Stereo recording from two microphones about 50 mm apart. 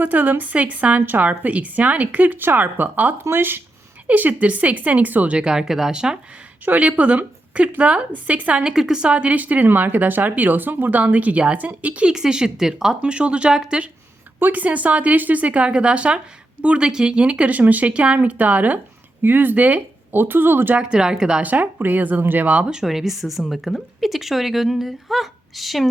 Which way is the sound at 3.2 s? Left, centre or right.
Right.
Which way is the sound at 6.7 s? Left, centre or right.
Right.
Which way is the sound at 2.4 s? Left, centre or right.
Right.